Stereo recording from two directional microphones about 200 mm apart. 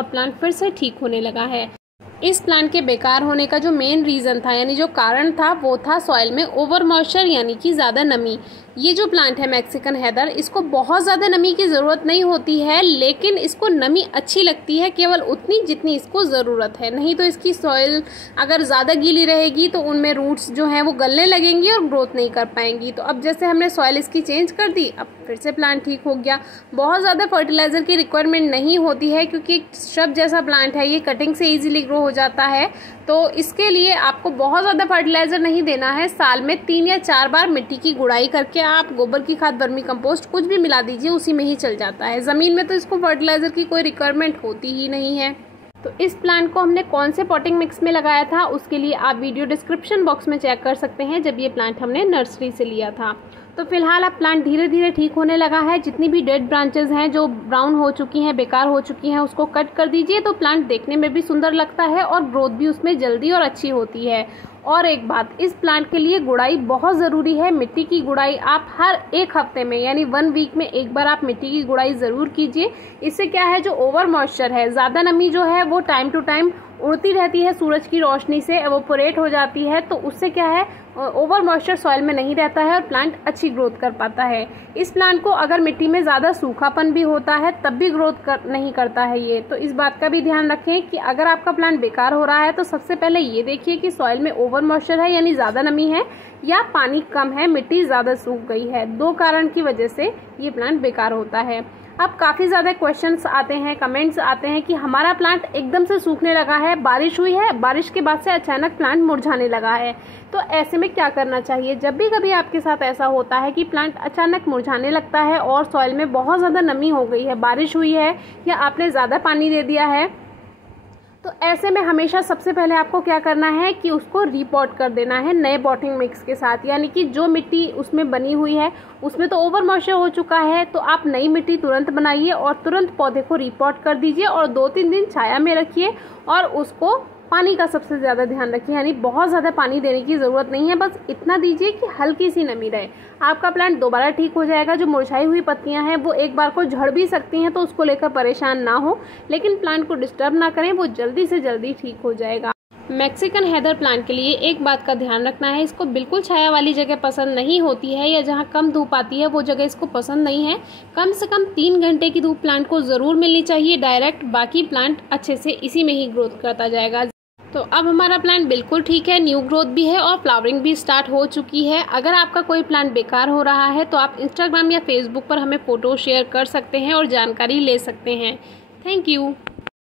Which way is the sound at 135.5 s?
10° left (ahead or behind).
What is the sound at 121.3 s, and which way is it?
A woman's voice, 15° left (ahead or behind).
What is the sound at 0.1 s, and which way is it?
A woman's voice, 20° left (ahead or behind).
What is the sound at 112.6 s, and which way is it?
A woman's voice, 10° left (ahead or behind).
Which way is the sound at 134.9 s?
10° left (ahead or behind).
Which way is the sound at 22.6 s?
15° left (ahead or behind).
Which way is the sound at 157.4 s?
25° left (ahead or behind).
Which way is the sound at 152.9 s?
30° left (ahead or behind).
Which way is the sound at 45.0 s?
20° left (ahead or behind).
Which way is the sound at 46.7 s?
Centre (ahead or behind).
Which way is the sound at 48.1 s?
20° left (ahead or behind).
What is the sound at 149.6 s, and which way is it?
A woman's voice, 5° left (ahead or behind).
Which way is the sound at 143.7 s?
10° left (ahead or behind).